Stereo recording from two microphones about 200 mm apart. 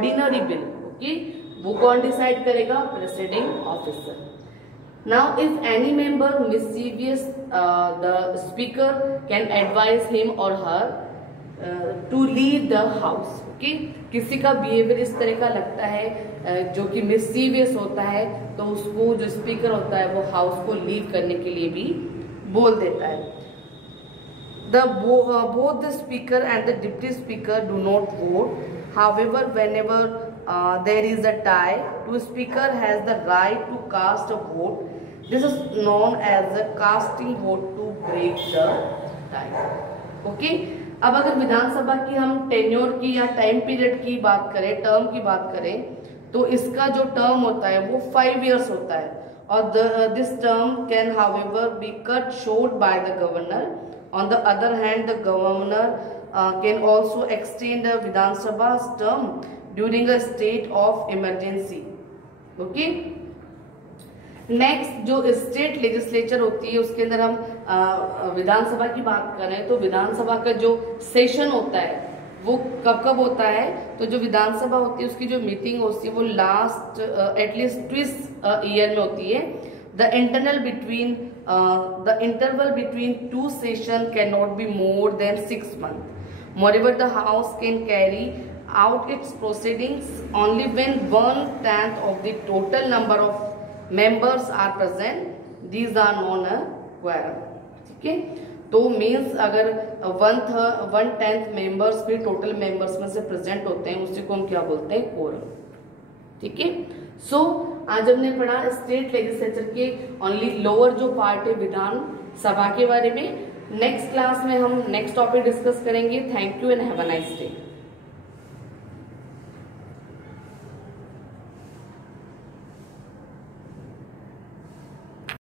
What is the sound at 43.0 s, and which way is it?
A woman's voice, 35° right (ahead or behind).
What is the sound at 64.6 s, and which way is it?
A woman's voice, 35° right (ahead or behind).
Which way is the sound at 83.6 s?
45° right (ahead or behind).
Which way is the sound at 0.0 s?
35° right (ahead or behind).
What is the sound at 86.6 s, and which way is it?
A woman's voice, 45° right (ahead or behind).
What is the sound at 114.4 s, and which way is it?
A woman's voice, 25° right (ahead or behind).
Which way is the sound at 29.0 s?
50° right (ahead or behind).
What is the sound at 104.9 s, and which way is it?
Speech, 35° right (ahead or behind).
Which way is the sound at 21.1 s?
25° right (ahead or behind).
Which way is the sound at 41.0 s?
40° right (ahead or behind).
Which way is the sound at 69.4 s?
30° right (ahead or behind).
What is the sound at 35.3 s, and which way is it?
A woman's voice, 40° right (ahead or behind).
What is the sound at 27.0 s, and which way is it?
A woman's voice, 45° right (ahead or behind).